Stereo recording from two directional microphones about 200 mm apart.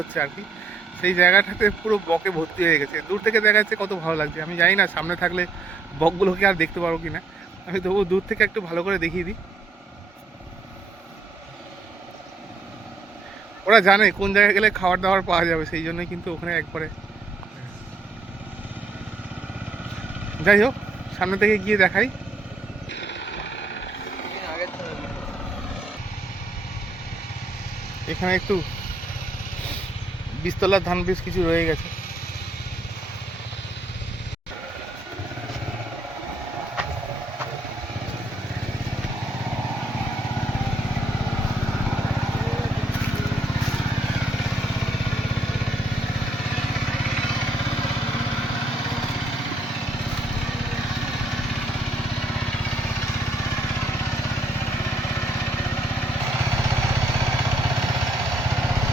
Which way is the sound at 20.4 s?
Centre (ahead or behind).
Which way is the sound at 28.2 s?
5° left (ahead or behind).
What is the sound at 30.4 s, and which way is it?
Speech, 5° left (ahead or behind).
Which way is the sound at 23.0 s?
65° left (ahead or behind).